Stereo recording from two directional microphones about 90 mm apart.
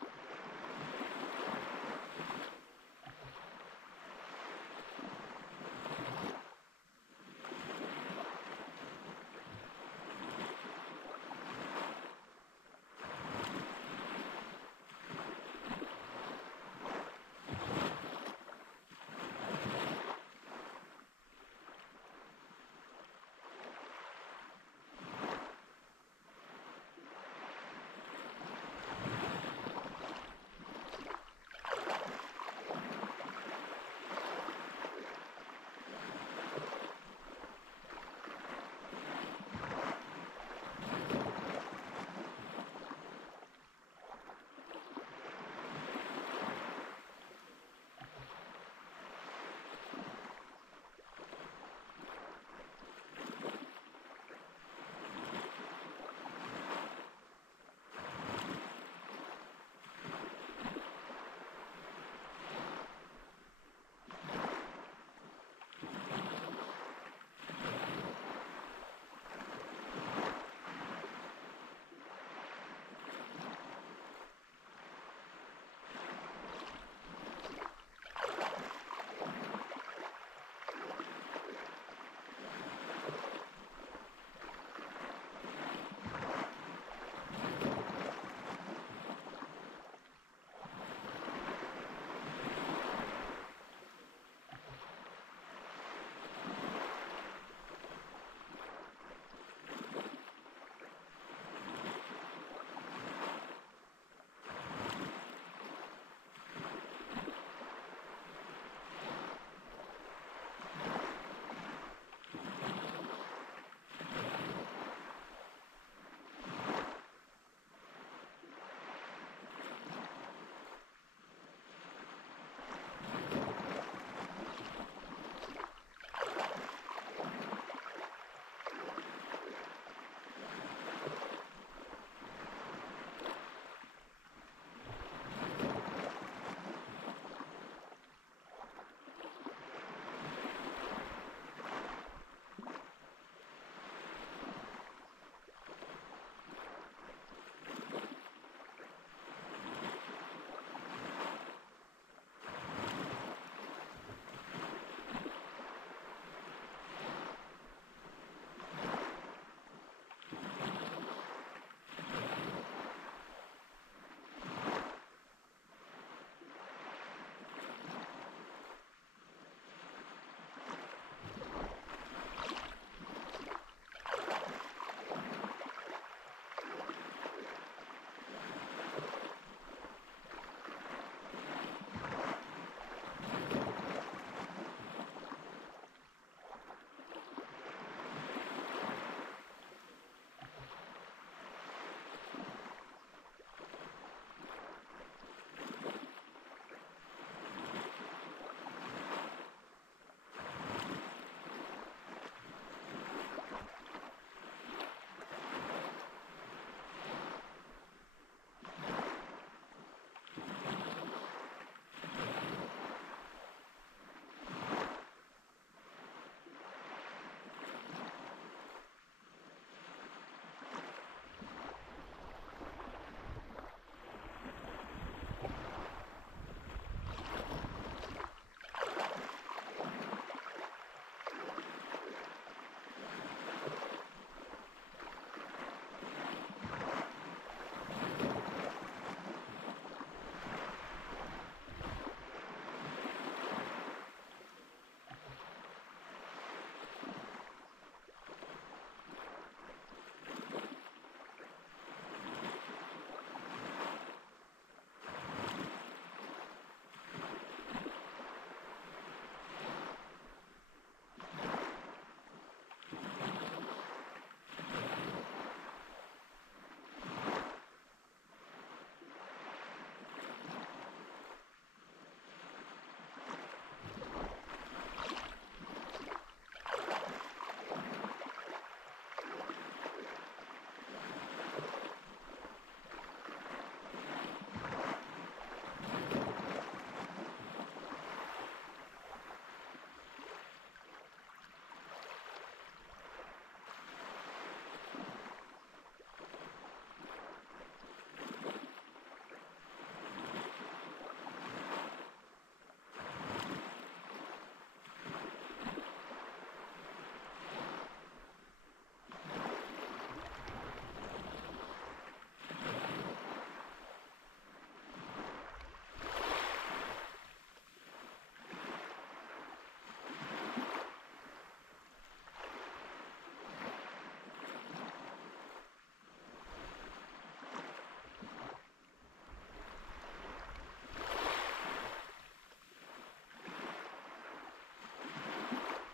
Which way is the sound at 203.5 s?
10° right (ahead or behind).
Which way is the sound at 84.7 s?
15° right (ahead or behind).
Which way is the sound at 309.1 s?
25° right (ahead or behind).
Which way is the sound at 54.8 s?
30° right (ahead or behind).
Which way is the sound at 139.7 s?
10° right (ahead or behind).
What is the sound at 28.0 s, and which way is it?
Boat, 25° right (ahead or behind).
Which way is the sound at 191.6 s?
20° right (ahead or behind).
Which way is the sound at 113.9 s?
30° right (ahead or behind).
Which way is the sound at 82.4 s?
30° right (ahead or behind).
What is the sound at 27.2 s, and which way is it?
Waves, 15° right (ahead or behind).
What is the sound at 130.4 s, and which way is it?
Waves, 30° right (ahead or behind).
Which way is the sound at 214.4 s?
30° right (ahead or behind).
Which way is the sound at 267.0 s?
30° right (ahead or behind).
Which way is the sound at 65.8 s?
30° right (ahead or behind).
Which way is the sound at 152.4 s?
25° right (ahead or behind).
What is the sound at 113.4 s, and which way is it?
Boat, 15° right (ahead or behind).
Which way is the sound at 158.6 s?
25° right (ahead or behind).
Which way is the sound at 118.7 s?
10° right (ahead or behind).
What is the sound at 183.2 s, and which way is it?
Boat, 30° right (ahead or behind).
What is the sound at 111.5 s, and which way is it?
Boat, 10° right (ahead or behind).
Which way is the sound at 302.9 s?
30° right (ahead or behind).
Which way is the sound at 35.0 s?
10° right (ahead or behind).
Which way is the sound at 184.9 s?
30° right (ahead or behind).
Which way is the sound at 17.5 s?
30° right (ahead or behind).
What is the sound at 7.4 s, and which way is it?
Boat, 30° right (ahead or behind).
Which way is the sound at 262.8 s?
30° right (ahead or behind).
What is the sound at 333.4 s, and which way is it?
Boat, 15° right (ahead or behind).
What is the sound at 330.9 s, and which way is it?
Waves, 30° right (ahead or behind).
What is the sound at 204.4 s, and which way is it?
Boat, 30° right (ahead or behind).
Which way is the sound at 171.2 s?
30° right (ahead or behind).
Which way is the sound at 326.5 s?
30° right (ahead or behind).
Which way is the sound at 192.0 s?
30° right (ahead or behind).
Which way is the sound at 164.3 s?
30° right (ahead or behind).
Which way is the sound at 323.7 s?
15° right (ahead or behind).